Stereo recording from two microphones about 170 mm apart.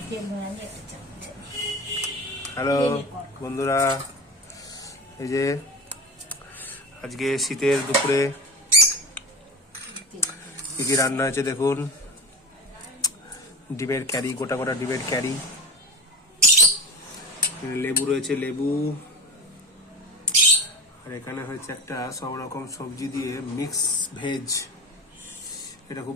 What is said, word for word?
Hello বন্ধুরা, এই যে আজকে শীতের দুপুরে কি কি রান্না হয়েছে দেখুন। ডিমের ক্যারি, গোটা গোটা ডিমের ক্যারি, লেবু রয়েছে লেবু, আর এখানে হয়েছে একটা সব রকম সবজি দিয়ে মিক্স ভেজ। এটা খুব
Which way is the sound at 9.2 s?
10° left (ahead or behind).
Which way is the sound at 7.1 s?
Centre (ahead or behind).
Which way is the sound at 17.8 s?
10° left (ahead or behind).